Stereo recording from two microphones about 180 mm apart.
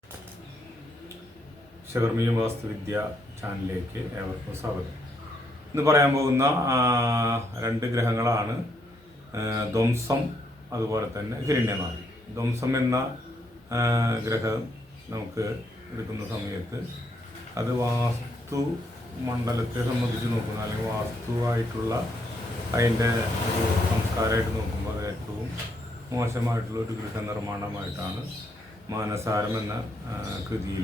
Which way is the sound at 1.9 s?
15° right (ahead or behind).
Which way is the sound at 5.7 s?
15° right (ahead or behind).